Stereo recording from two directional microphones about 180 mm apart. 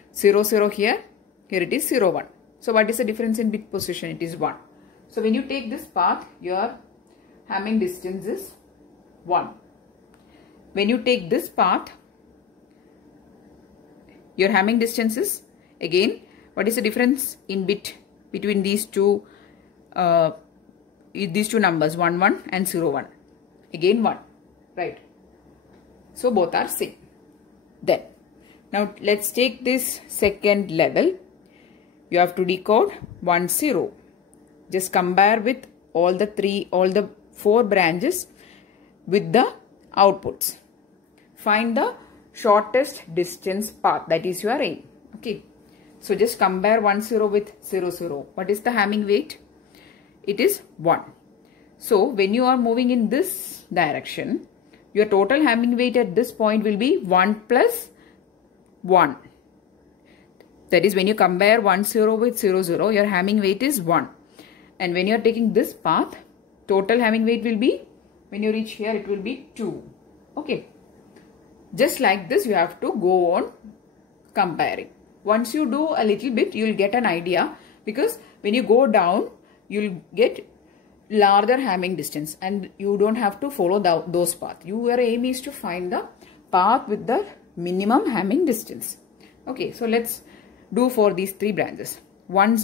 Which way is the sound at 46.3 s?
60° left (ahead or behind).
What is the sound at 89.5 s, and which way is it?
Speech, 60° left (ahead or behind).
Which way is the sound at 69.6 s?
40° left (ahead or behind).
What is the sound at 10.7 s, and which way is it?
A woman's voice, 60° left (ahead or behind).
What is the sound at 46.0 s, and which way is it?
A woman's voice, 60° left (ahead or behind).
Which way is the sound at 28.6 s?
40° left (ahead or behind).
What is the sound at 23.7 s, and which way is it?
A woman's voice, 60° left (ahead or behind).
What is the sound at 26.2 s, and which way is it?
A woman's voice, 55° left (ahead or behind).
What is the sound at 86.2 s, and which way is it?
A woman's voice, 25° left (ahead or behind).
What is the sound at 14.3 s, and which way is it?
A woman's voice, 60° left (ahead or behind).